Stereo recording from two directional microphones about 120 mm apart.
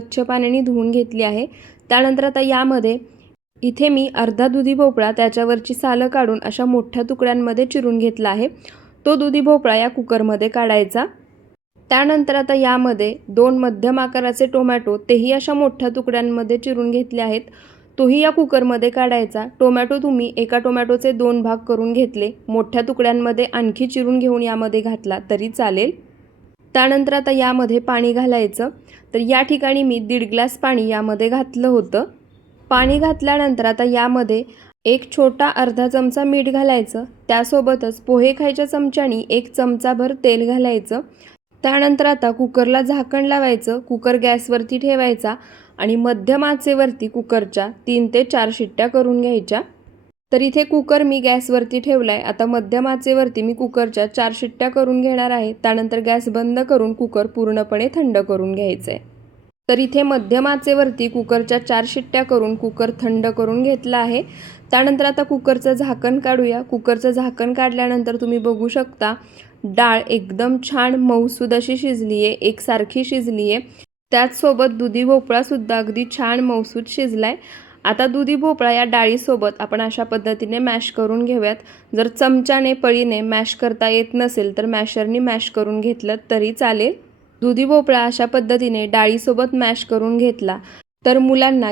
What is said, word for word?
स्वच्छ पाण्याने धुवून घेतली आहे। त्यानंतर आता यामध्ये इथे मी अर्धा दुधी भोपळा त्याच्यावरची सालं काढून अशा मोठ्या तुकड्यांमध्ये चिरून घेतला आहे। तो दुधी भोपळा या कुकरमध्ये काढायचा। त्यानंतर आता यामध्ये दोन मध्यम आकाराचे टोमॅटो तेही अशा मोठ्या तुकड्यांमध्ये चिरून घेतले आहेत, तोही या कुकरमध्ये काढायचा। टोमॅटो तुम्ही एका टोमॅटोचे दोन भाग करून घेतले, मोठ्या तुकड्यांमध्ये आणखी चिरून घेऊन यामध्ये घातला तरी चालेल। त्यानंतर आता यामध्ये पाणी घालायचं। तर या ठिकाणी मी दीड ग्लास पाणी यामध्ये घातलं होतं। पाणी घातल्यानंतर आता यामध्ये एक छोटा अर्धा चमचा मीठ घालायचं। त्यासोबतच पोहे खायच्या चमच्यानी एक चमचाभर तेल घालायचं। त्यानंतर आता कुकरला झाकण लावायचं, कुकर गॅसवरती ठेवायचा आणि मध्यम आचेवरती कुकरच्या तीन ते चार शिट्ट्या करून घ्यायच्या। तर इथे कुकर मी गॅसवरती ठेवला आहे। आता मध्यम आचेवरती मी कुकरच्या चार शिट्ट्या करून घेणार आहे। त्यानंतर गॅस बंद करून कुकर पूर्णपणे थंड करून घ्यायचं आहे। तर इथे मध्यम आचेवरती कुकरच्या चार शिट्ट्या करून कुकर थंड करून घेतला आहे। त्यानंतर आता कुकरचं झाकण काढूया। कुकरचं झाकण काढल्यानंतर तुम्ही बघू शकता डाळ एकदम छान मऊसूद अशी शिजली आहे, एकसारखी शिजली आहे। त्याचसोबत दुधी भोपळासुद्धा अगदी छान मऊसूद शिजला आहे। आता दुधी भोपळा या डाळीसोबत आपण अशा पद्धतीने मॅश करून घेऊयात। जर चमच्याने पळीने मॅश करता येत नसेल तर मॅशरनी मॅश करून घेतलं तरी चालेल। दुधी भोपळा अशा पद्धतीने डाळीसोबत मॅश करून घेतला तर मुलांना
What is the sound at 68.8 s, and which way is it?
A woman's voice, 25° right (ahead or behind).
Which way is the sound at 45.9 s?
25° right (ahead or behind).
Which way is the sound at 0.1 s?
25° right (ahead or behind).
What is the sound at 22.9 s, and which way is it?
A woman's voice, 15° right (ahead or behind).